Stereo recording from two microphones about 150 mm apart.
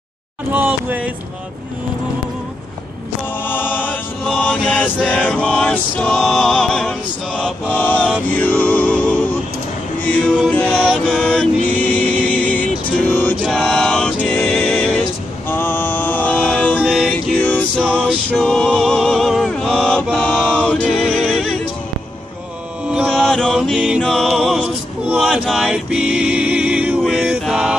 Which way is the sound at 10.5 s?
5° left (ahead or behind).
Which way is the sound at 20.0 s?
Centre (ahead or behind).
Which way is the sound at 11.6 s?
10° left (ahead or behind).